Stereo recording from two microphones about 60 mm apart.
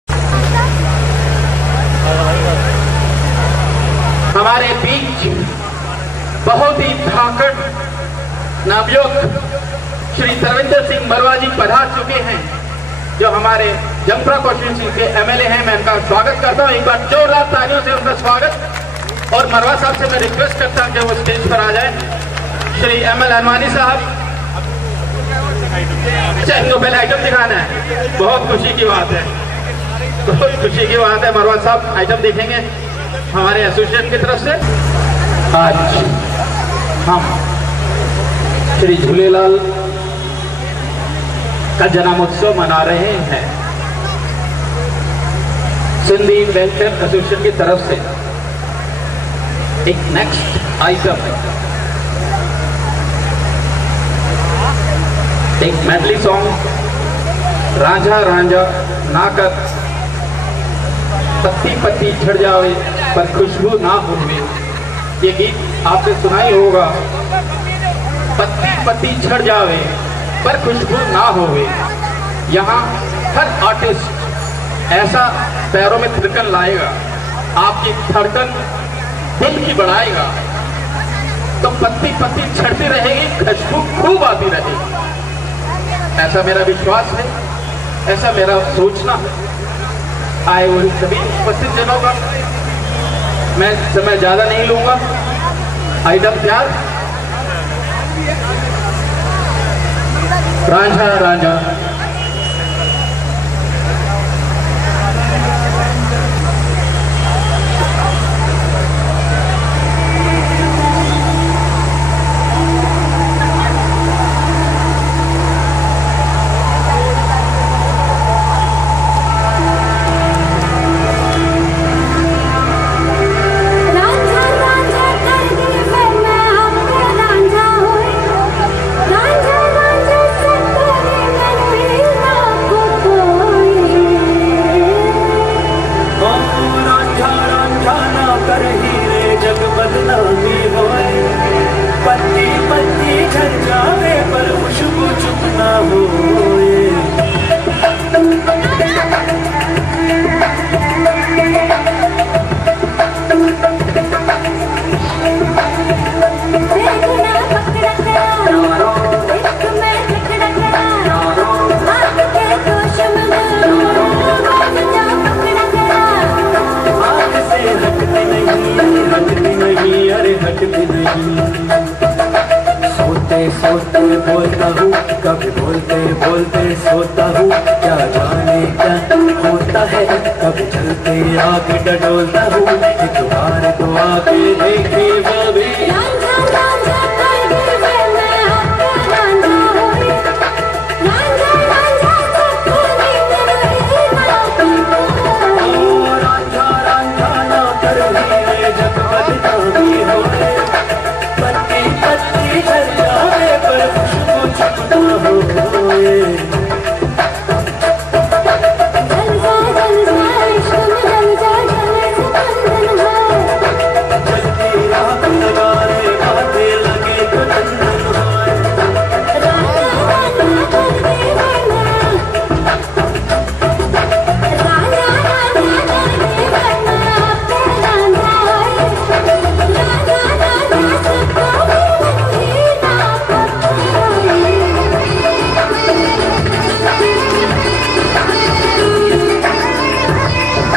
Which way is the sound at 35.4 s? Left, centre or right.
Right.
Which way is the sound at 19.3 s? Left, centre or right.
Right.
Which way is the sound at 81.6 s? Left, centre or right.
Left.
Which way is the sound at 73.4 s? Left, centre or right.
Left.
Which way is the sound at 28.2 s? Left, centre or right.
Right.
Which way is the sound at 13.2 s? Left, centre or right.
Right.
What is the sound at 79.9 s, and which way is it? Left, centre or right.
A man's voice, left.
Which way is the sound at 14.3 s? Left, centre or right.
Right.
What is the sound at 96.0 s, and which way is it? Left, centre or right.
Speech, right.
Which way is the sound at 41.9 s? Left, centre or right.
Right.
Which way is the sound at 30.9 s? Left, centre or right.
Right.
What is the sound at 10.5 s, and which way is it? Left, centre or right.
Speech, right.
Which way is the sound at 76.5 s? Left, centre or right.
Right.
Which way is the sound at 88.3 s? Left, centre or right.
Right.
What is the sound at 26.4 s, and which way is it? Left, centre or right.
Speech, right.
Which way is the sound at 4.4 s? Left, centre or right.
Right.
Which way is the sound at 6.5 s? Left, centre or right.
Right.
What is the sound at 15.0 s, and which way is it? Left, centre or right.
Speech, right.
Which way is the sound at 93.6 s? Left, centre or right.
Right.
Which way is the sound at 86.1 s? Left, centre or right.
Right.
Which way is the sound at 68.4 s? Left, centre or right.
Right.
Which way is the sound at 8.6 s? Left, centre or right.
Right.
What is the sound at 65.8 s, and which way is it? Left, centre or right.
Speech, right.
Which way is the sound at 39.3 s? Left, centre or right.
Right.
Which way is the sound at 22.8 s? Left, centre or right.
Right.